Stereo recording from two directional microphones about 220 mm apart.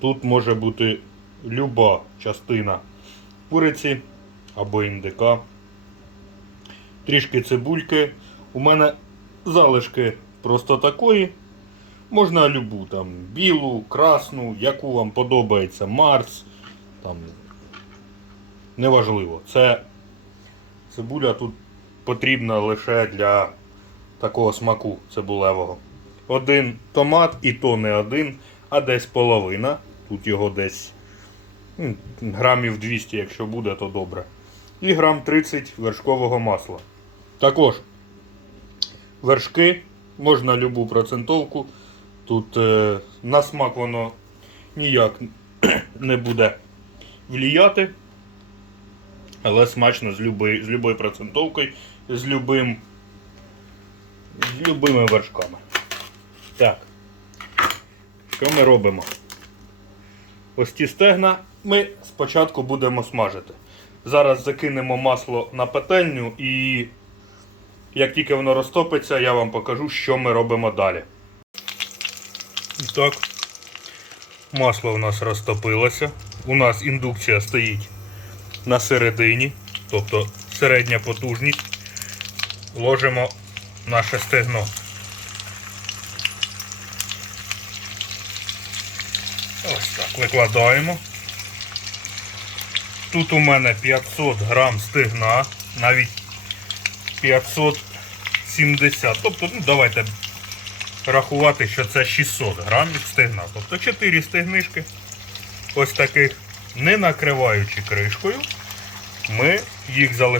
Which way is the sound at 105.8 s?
5° right (ahead or behind).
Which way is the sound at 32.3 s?
10° left (ahead or behind).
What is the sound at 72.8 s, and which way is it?
Speech, 5° right (ahead or behind).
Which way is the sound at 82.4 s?
5° right (ahead or behind).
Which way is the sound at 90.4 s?
5° right (ahead or behind).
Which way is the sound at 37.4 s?
25° right (ahead or behind).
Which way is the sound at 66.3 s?
5° right (ahead or behind).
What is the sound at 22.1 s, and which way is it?
Speech, centre (ahead or behind).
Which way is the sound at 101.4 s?
5° right (ahead or behind).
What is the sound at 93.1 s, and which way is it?
Speech, 5° right (ahead or behind).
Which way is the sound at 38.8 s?
20° right (ahead or behind).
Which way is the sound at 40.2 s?
20° right (ahead or behind).